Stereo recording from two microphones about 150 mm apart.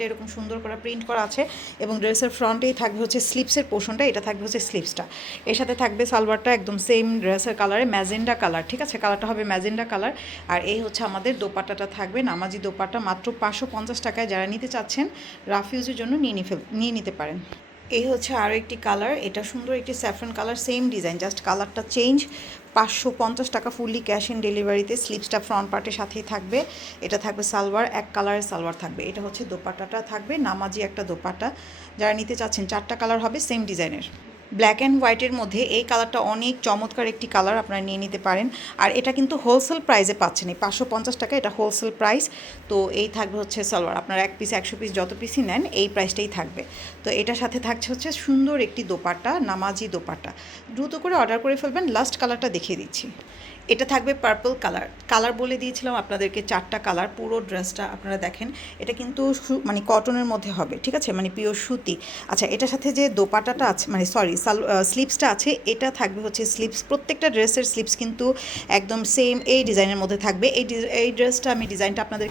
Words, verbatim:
এরকম সুন্দর করে প্রিন্ট করা আছে এবং ড্রেসের ফ্রন্টেই থাকবে হচ্ছে স্লিপসের পোর্শনটা, এটা থাকবে হচ্ছে স্লিপসটা। এর সাথে থাকবে সালোয়ারটা একদম সেম ড্রেসের কালারে ম্যাজেন্ডা কালার, ঠিক আছে, কালারটা হবে ম্যাজেন্ডা কালার। আর এই হচ্ছে আমাদের দোপাট্টাটা থাকবে নামাজি দোপাট্টা, মাত্র পাঁচশো পঞ্চাশ টাকায় যারা নিতে চাচ্ছেন রাফ ইউজের জন্য নিয়ে নিয়ে নিয়ে নিতে পারেন। এই হচ্ছে আরও একটি কালার, এটা সুন্দর একটি saffron colour, same design, just কালারটা চেঞ্জ। পাঁচশো পঞ্চাশ টাকা ফুললি ক্যাশ ইন ডেলিভারিতে, স্লিপসটা ফ্রন্ট পার্টের সাথেই থাকবে। এটা থাকবে সালোয়ার, এক কালারের সালোয়ার থাকবে। এটা হচ্ছে দোপাট্টাটা থাকবে নামাজি একটা দোপাট্টা, যারা নিতে চাচ্ছেন চারটা কালার হবে সেম ডিজাইনের। ব্ল্যাক অ্যান্ড হোয়াইটের মধ্যে এই কালারটা অনেক চমৎকার একটি কালার, আপনারা নিয়ে নিতে পারেন। আর এটা কিন্তু হোলসেল প্রাইসে পাচ্ছেন, এই পাঁচশো পঞ্চাশ টাকা এটা হোলসেল প্রাইস। তো এই থাকবে হচ্ছে সালোয়ার, আপনারা এক পিস একশো পিস যত পিসই নেন এই প্রাইসটাই থাকবে। তো এটার সাথে থাকছে হচ্ছে সুন্দর একটি দোপাট্টা, নামাজি দোপাট্টা। দ্রুত করে অর্ডার করে ফেলবেন। লাস্ট কালারটা দেখিয়ে দিচ্ছি, এটা থাকবে পার্পল কালার। কালার বলে দিয়েছিলাম আপনাদেরকে চারটা কালার, পুরো ড্রেসটা আপনারা দেখেন। এটা কিন্তু মানে কটনের মধ্যে হবে, ঠিক আছে, মানে পিওর সুতি। আচ্ছা, এটার সাথে যে দোপাট্টাটা আছে, মানে সরি স্লিপসটা আছে, এটা থাকবে হচ্ছে স্লিপস। প্রত্যেকটা ড্রেসের স্লিপস কিন্তু একদম সেম এই ডিজাইনের মধ্যে থাকবে। এই এই ড্রেসটা আমি ডিজাইনটা আপনাদের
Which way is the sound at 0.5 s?
5° left (ahead or behind).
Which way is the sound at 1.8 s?
35° left (ahead or behind).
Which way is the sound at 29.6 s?
20° right (ahead or behind).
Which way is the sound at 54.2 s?
Centre (ahead or behind).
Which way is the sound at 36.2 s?
Centre (ahead or behind).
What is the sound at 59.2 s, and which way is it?
A woman's voice, 25° left (ahead or behind).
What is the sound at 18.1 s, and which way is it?
A woman's voice, centre (ahead or behind).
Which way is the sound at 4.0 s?
15° left (ahead or behind).